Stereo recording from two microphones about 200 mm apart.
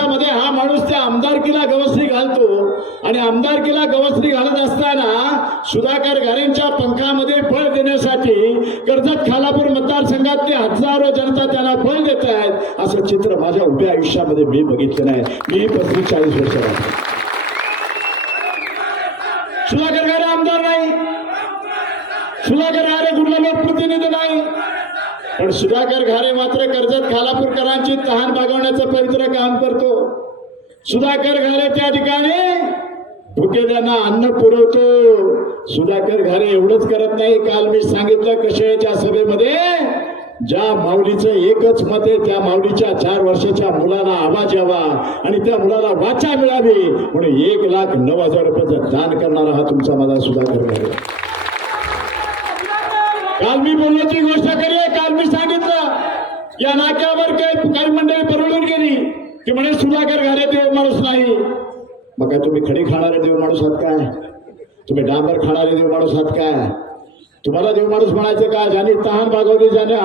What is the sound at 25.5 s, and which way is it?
A man's voice, 30° right (ahead or behind).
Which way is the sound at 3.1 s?
30° right (ahead or behind).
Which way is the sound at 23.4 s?
30° right (ahead or behind).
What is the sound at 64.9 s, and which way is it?
A man's voice, 30° right (ahead or behind).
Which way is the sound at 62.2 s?
30° right (ahead or behind).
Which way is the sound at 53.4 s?
30° right (ahead or behind).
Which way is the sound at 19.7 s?
30° right (ahead or behind).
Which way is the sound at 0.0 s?
30° right (ahead or behind).